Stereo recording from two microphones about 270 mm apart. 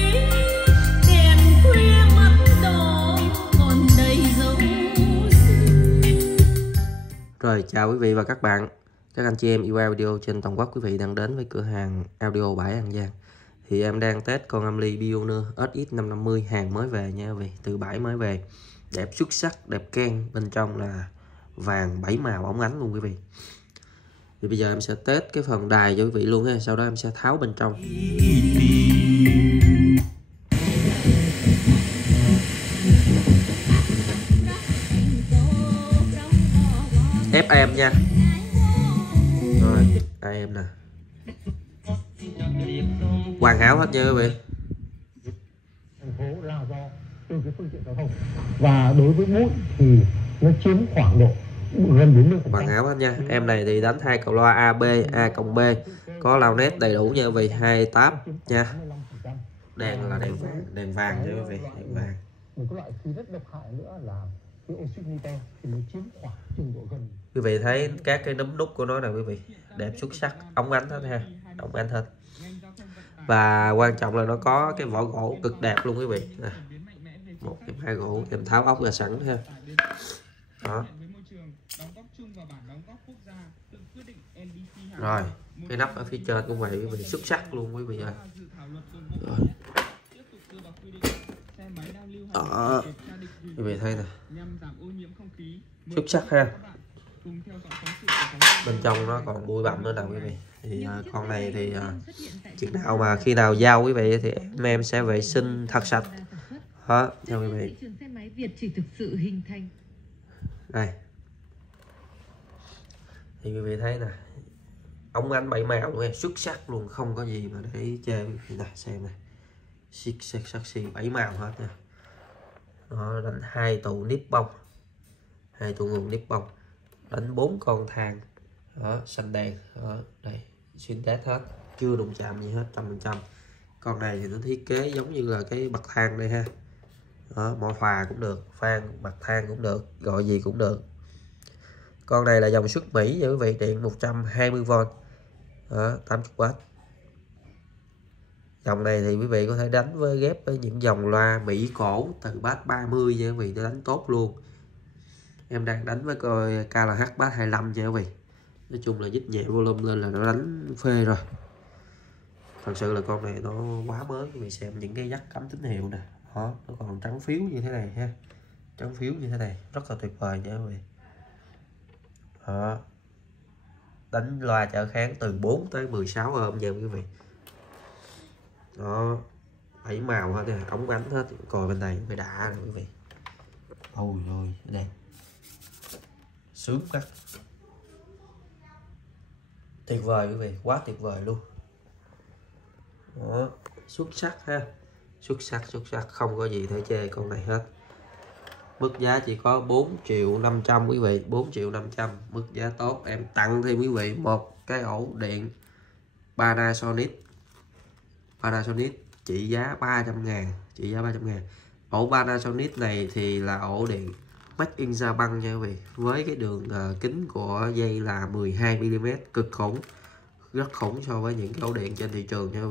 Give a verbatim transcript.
Rồi, chào quý vị và các bạn, các anh chị em yêu audio trên toàn quốc. Quý vị đang đến với cửa hàng audio Bãi An Giang. Thì em đang test con âm ly Pioneer ét ích năm năm mươi, hàng mới về nha quý vị, từ bãi mới về, đẹp xuất sắc, đẹp keng, bên trong là vàng bảy màu óng ánh luôn quý vị. Thì bây giờ em sẽ test cái phần đài cho quý vị luôn ha, sau đó em sẽ tháo bên trong. ép em nha. Rồi, đây em nè. Hoàn hảo hết nha quý vị. Thành phố là do từ cái phương tiện giao thông. Và đối với bụi thì nó chiếm khoảng độ gần bốn mươi phần trăm. Hoàn hảo hết nha. Em này thì đánh hai cầu loa a bê, A cộng B, có lao nét đầy đủ nha quý vị, hai tab nha. Đèn là đèn vàng, đèn vàng nha quý vị, đèn vàng. Một cái loại khí rất độc hại nữa là oxit nitơ thì nó chiếm khoảng chừng độ gần. Quý vị thấy các cái nấm nút của nó nè quý vị, đẹp xuất sắc, óng ánh hết ha, óng ánh hết. Và quan trọng là nó có cái vỏ gỗ cực đẹp luôn quý vị. À, một cái hai gỗ em tháo ốc ra sẵn ha. Đó. Rồi, cái nắp ở phía trên cũng vậy quý vị, xuất sắc luôn quý vị ơi. Rồi. Đó, quý vị thấy nè, xuất sắc ha. Bên trong nó còn bụi bặm nữa nè quý vị. Thì uh, con này thì uh, chừng nào mà khi nào giao quý vị thì em, em sẽ vệ sinh thật sạch. Đó, cho quý vị. Đây. Thì quý vị thấy nè, ống ánh bảy màu luôn, xuất sắc luôn, không có gì mà để chê quý vị. Nè, xem này, xịt xịt sắc xì bảy màu hết nha. Nó đánh hai tụ nếp bông, hai tụ nguồn nếp bông, đánh bốn con than. Đó, xanh đen. Đó, đây, xuyên test hết, chưa đụng chạm gì hết, trăm phần trăm. Con này thì nó thiết kế giống như là cái bậc thang đây ha. Đó, mỏ phà cũng được, phan bậc thang cũng được, gọi gì cũng được. Con này là dòng xuất Mỹ nha quý vị, điện một trăm hai mươi vôn. Đó, tám mươi oát. Dòng này thì quý vị có thể đánh với ghép với những dòng loa Mỹ cổ từ bass ba mươi nha quý vị, nó đánh tốt luôn. Em đang đánh với coi ca lờ hát bass hai mươi lăm nha quý vị. Nói chung là dít nhẹ volume lên là nó đánh phê rồi. Thật sự là con này nó quá mới, quý vị xem những cái dắt cắm tín hiệu nè. Đó, nó còn trắng phiếu như thế này ha. Trắng phiếu như thế này, rất là tuyệt vời nha quý vị. Đó. Đánh loa trở kháng từ bốn tới mười sáu ôm nha quý vị. Đó, bảy màu hết nè, ống ánh hết. Coi bên này phải đã rồi quý vị. Ôi ôi, đẹp. Sướng quá. Tuyệt vời quý vị, quá tuyệt vời luôn. Đó, xuất sắc ha. Xuất sắc, xuất sắc, không có gì thể chê con này hết. Mức giá chỉ có bốn triệu năm trăm quý vị, bốn triệu năm trăm, mức giá tốt. Em tặng thêm quý vị một cái ổ điện Panasonic. Panasonic trị giá ba trăm ngàn, trị giá ba trăm ngàn. Ổ Panasonic này thì là ổ điện Made in Japan nha quý vị, với cái đường uh, kính của dây là mười hai mi li mét, cực khủng, rất khủng so với những cái ổ điện trên thị trường nha quý vị.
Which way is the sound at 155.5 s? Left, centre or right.
Centre.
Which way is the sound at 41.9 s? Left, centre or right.
Centre.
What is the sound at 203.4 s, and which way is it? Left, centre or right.
Speech, centre.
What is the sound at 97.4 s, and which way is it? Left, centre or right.
Cutlery, centre.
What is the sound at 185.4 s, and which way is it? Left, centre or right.
Rub, centre.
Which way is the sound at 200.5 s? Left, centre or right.
Right.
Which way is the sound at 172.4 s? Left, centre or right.
Centre.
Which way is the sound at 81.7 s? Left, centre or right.
Centre.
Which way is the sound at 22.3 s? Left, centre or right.
Centre.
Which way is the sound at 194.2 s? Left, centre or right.
Centre.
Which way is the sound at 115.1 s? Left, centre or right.
Centre.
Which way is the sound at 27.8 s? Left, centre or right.
Centre.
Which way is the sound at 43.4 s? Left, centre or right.
Centre.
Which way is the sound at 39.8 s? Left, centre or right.
Centre.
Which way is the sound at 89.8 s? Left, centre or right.
Centre.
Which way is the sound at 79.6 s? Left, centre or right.
Centre.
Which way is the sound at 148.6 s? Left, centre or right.
Centre.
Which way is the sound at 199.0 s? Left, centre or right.
Centre.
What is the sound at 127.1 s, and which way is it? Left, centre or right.
Speech, centre.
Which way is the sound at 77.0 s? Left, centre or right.
Centre.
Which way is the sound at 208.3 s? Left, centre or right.
Centre.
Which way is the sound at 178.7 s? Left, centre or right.
Centre.